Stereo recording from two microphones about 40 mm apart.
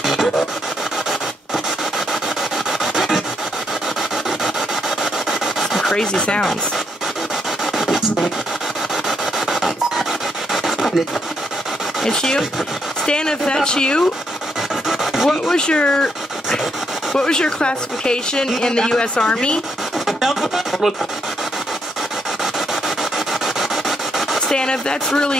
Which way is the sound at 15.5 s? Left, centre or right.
Left.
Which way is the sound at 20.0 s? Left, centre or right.
Centre.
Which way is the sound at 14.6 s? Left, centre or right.
Centre.